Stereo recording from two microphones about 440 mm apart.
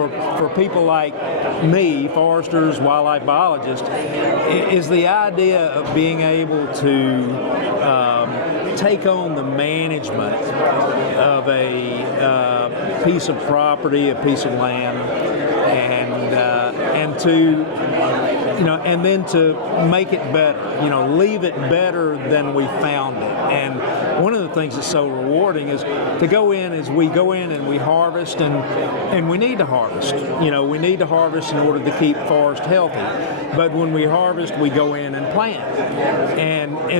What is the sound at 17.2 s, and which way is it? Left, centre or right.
Speech, left.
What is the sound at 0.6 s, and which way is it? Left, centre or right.
A man's voice, left.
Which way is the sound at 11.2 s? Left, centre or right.
Left.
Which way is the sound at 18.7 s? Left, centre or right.
Left.